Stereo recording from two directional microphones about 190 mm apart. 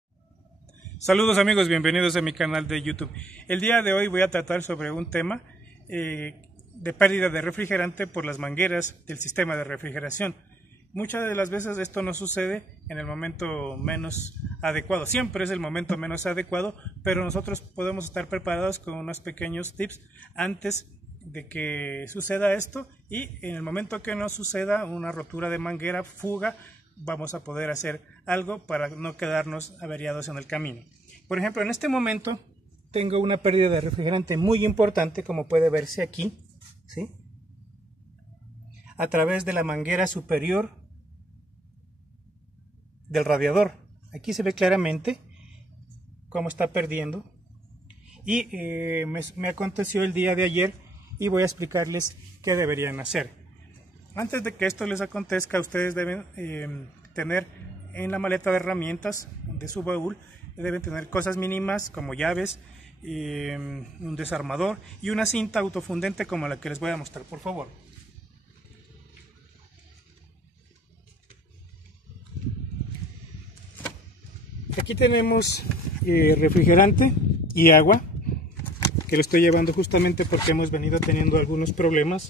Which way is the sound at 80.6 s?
45° left (ahead or behind).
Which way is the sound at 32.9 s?
30° right (ahead or behind).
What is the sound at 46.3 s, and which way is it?
Speech, 10° right (ahead or behind).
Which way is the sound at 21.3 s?
5° left (ahead or behind).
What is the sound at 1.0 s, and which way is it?
A man's voice, 5° left (ahead or behind).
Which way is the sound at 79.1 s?
50° left (ahead or behind).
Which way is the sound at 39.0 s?
10° right (ahead or behind).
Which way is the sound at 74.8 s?
60° left (ahead or behind).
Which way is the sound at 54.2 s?
10° left (ahead or behind).